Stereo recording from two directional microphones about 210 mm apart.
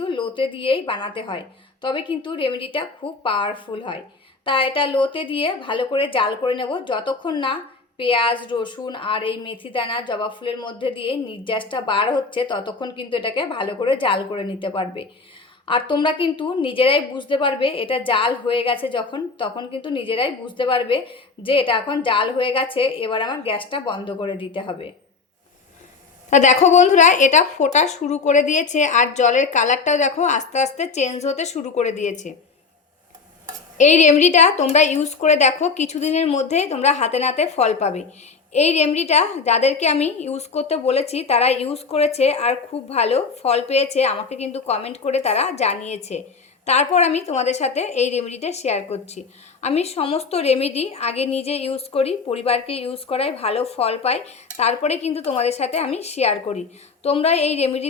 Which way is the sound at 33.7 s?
35° left (ahead or behind).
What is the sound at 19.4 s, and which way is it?
A woman's voice, 25° left (ahead or behind).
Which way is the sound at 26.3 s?
35° left (ahead or behind).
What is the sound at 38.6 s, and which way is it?
A woman's voice, 30° left (ahead or behind).